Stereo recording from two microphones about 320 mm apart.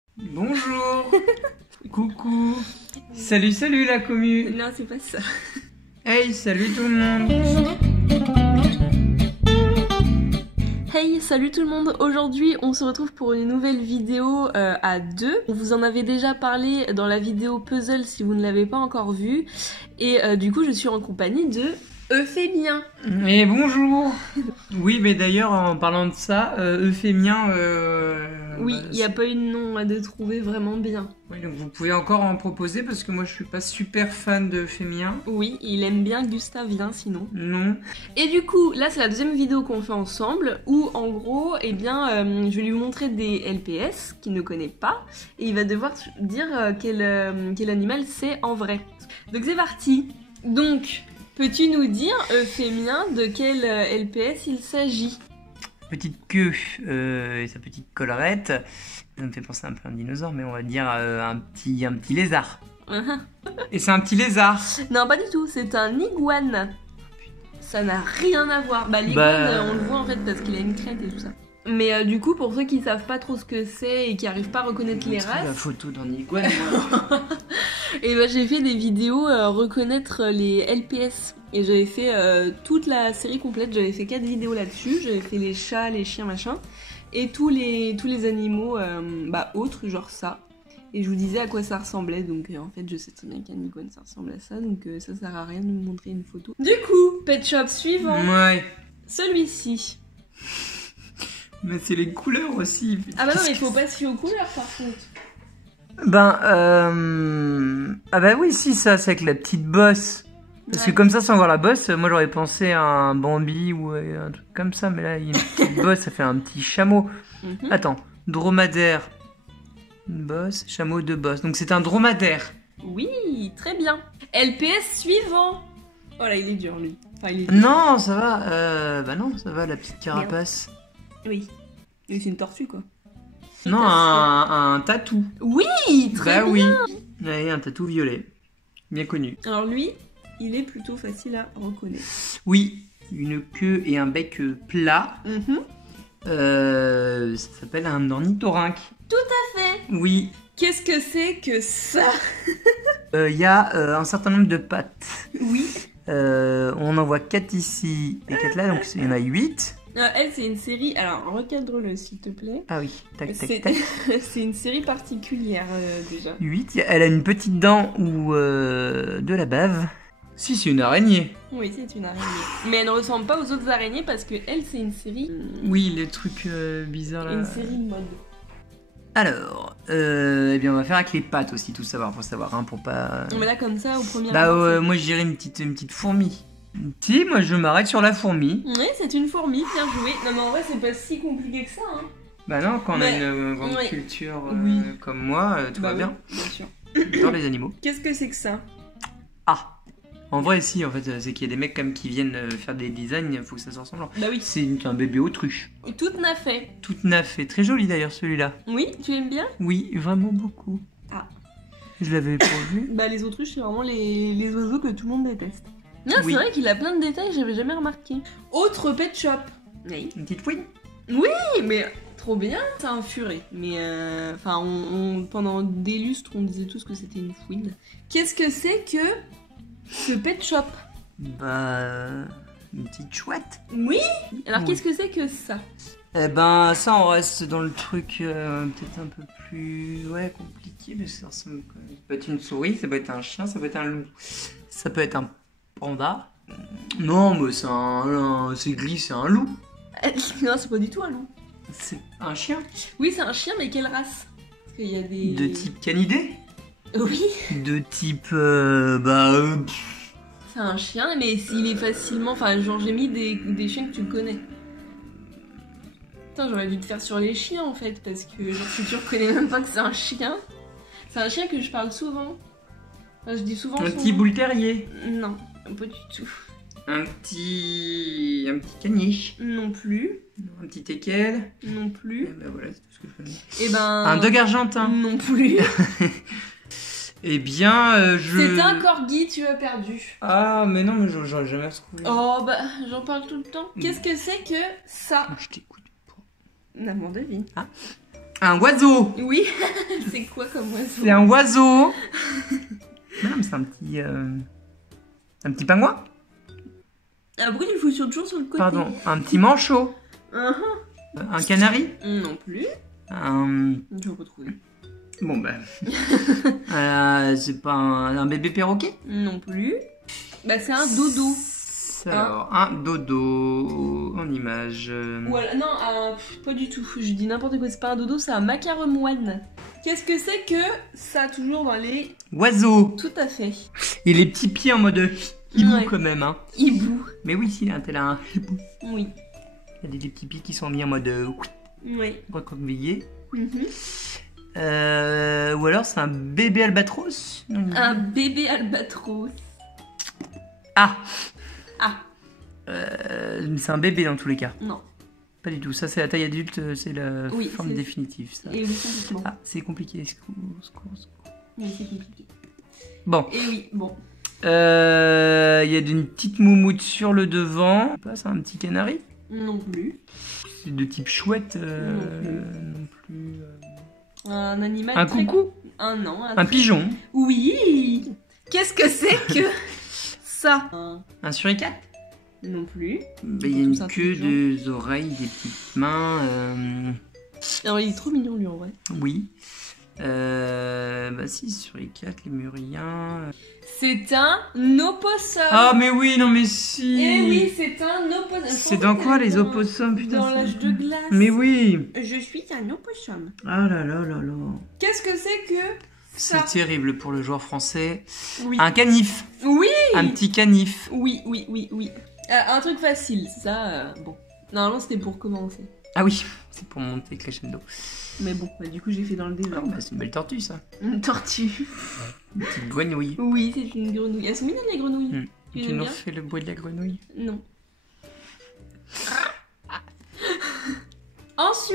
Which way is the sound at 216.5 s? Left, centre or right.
Centre.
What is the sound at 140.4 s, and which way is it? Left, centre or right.
Speech, right.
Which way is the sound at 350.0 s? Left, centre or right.
Centre.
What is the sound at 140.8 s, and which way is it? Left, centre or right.
Speech, right.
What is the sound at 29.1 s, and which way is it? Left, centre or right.
Speech, centre.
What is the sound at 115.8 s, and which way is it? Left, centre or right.
Speech, centre.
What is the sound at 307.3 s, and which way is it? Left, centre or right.
A woman's voice, centre.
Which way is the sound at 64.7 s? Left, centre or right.
Centre.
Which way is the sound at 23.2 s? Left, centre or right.
Centre.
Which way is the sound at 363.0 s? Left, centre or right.
Centre.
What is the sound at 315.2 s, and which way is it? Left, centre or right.
A woman's voice, centre.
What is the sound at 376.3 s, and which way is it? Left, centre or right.
Speech, centre.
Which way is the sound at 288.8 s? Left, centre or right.
Right.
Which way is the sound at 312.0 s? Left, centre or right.
Centre.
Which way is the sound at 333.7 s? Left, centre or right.
Right.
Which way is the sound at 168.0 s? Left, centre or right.
Centre.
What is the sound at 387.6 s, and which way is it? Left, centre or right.
A woman's voice, centre.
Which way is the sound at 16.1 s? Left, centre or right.
Centre.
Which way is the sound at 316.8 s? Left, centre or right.
Centre.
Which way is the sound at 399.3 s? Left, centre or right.
Centre.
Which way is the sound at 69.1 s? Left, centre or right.
Centre.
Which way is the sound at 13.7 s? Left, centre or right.
Right.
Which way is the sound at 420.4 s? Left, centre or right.
Centre.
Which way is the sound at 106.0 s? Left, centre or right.
Centre.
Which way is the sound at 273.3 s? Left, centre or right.
Centre.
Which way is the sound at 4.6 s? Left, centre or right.
Centre.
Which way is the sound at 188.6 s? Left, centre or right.
Centre.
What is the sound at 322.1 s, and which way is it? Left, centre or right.
Speech, left.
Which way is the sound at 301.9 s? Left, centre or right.
Centre.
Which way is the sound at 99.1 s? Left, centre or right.
Centre.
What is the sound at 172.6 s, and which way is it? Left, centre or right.
A woman's voice, centre.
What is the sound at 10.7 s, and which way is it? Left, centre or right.
A woman's voice, centre.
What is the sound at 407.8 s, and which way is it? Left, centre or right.
Speech, centre.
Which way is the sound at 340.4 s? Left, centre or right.
Centre.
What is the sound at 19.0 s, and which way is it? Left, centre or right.
Speech, right.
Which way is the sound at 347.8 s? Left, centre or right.
Centre.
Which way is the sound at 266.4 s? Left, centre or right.
Centre.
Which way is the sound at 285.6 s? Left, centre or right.
Centre.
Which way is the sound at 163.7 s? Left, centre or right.
Right.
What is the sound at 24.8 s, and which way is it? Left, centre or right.
Speech, centre.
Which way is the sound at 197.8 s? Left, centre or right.
Right.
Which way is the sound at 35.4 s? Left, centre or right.
Right.